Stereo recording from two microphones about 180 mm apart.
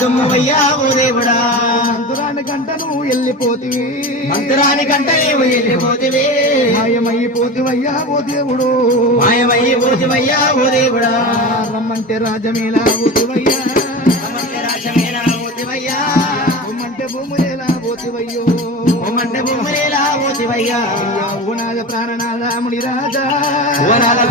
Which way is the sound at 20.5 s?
40° left (ahead or behind).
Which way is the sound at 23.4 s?
45° left (ahead or behind).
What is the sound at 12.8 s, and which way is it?
Music, 50° left (ahead or behind).